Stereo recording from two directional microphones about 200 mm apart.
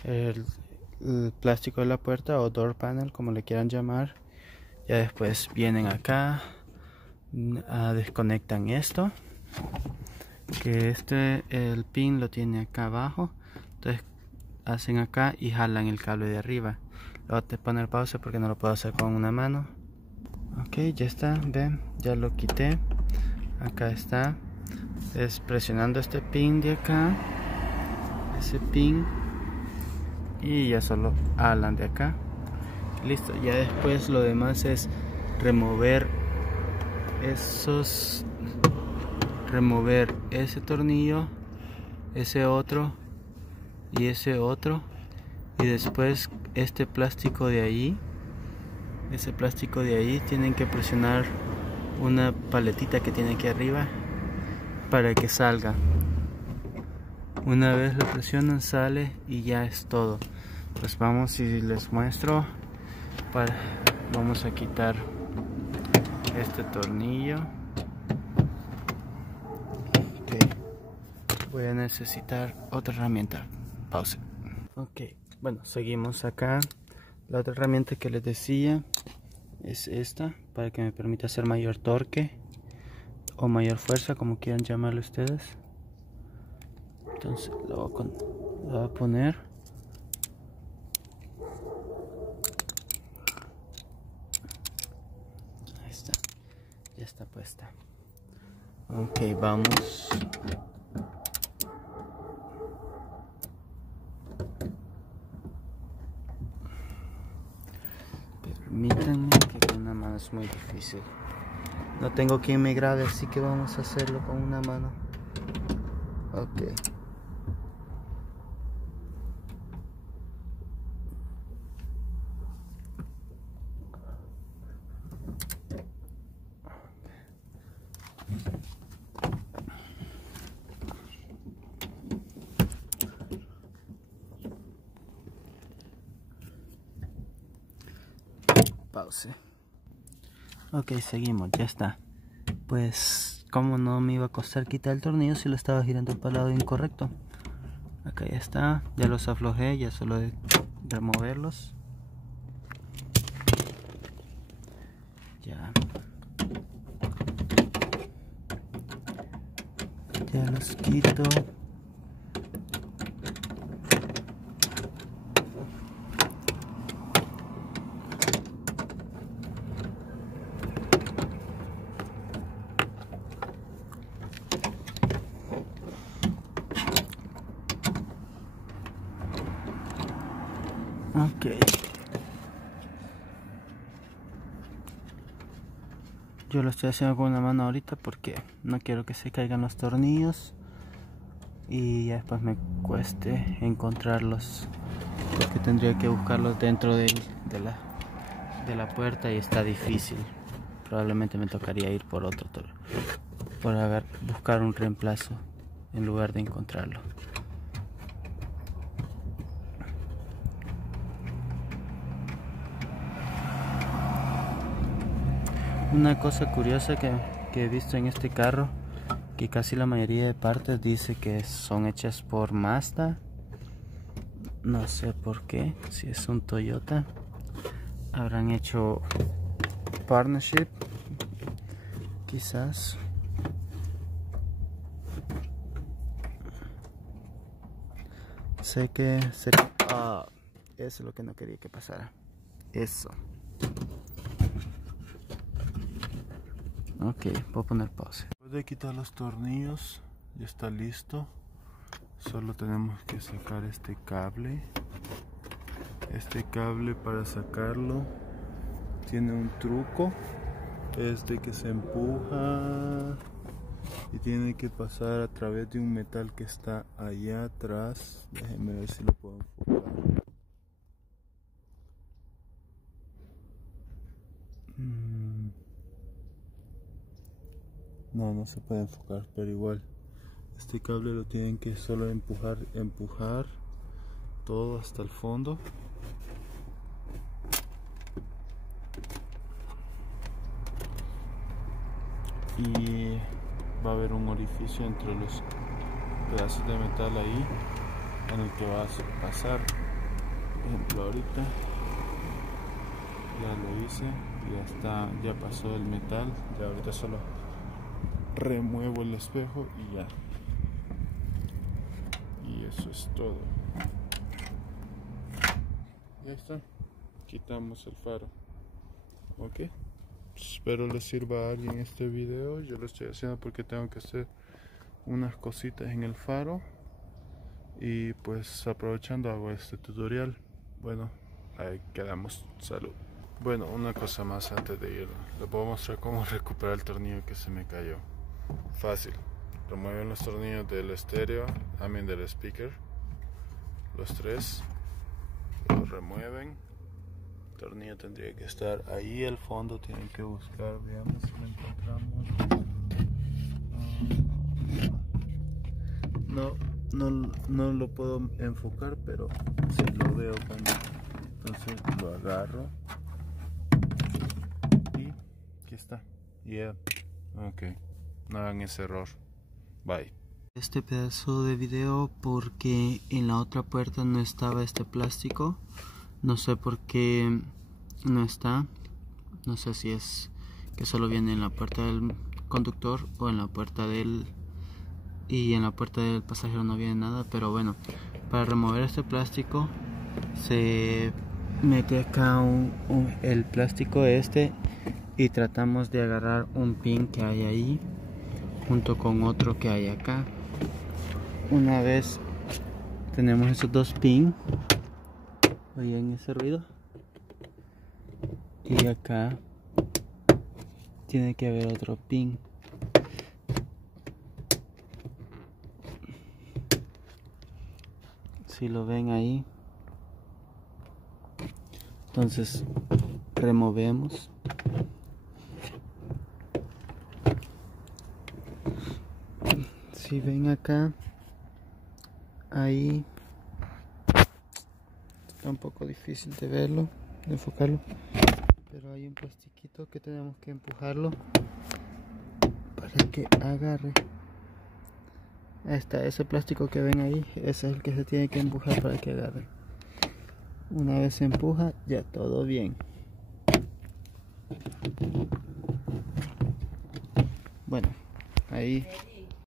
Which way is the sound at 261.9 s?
10° left (ahead or behind).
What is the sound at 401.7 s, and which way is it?
Speech, centre (ahead or behind).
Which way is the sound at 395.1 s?
15° left (ahead or behind).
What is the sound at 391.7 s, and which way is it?
Speech, 5° left (ahead or behind).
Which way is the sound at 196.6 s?
30° right (ahead or behind).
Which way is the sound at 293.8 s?
30° left (ahead or behind).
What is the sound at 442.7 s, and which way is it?
Speech, 10° left (ahead or behind).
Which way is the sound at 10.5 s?
Centre (ahead or behind).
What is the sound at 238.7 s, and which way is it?
Speech, 25° right (ahead or behind).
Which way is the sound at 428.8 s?
Centre (ahead or behind).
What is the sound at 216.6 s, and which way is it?
Speech, 45° left (ahead or behind).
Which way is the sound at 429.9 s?
Centre (ahead or behind).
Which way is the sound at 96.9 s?
5° left (ahead or behind).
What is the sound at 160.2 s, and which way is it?
Vehicle, 15° left (ahead or behind).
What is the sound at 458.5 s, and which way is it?
Speech, 5° left (ahead or behind).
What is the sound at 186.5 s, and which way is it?
Speech, 10° left (ahead or behind).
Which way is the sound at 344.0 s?
Centre (ahead or behind).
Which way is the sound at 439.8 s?
5° left (ahead or behind).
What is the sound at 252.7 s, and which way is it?
Speech, centre (ahead or behind).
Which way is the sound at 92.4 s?
10° left (ahead or behind).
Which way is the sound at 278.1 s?
10° left (ahead or behind).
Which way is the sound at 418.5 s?
Centre (ahead or behind).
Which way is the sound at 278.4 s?
10° right (ahead or behind).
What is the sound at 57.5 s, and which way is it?
Speech, 5° right (ahead or behind).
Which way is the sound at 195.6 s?
20° right (ahead or behind).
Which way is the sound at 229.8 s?
15° right (ahead or behind).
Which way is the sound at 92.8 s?
25° left (ahead or behind).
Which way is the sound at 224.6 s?
15° right (ahead or behind).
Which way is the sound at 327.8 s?
Centre (ahead or behind).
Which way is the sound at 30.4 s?
10° left (ahead or behind).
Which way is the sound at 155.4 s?
10° left (ahead or behind).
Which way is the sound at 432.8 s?
10° left (ahead or behind).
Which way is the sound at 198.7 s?
5° left (ahead or behind).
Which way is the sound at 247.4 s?
Centre (ahead or behind).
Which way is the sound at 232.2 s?
20° right (ahead or behind).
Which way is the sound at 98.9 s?
Centre (ahead or behind).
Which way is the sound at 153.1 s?
35° right (ahead or behind).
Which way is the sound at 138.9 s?
20° left (ahead or behind).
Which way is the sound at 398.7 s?
Centre (ahead or behind).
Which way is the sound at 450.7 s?
10° left (ahead or behind).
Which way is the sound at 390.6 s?
5° left (ahead or behind).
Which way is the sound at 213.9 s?
20° left (ahead or behind).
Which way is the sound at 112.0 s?
Centre (ahead or behind).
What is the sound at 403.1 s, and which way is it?
Speech, 10° left (ahead or behind).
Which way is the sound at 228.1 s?
5° right (ahead or behind).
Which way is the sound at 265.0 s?
5° left (ahead or behind).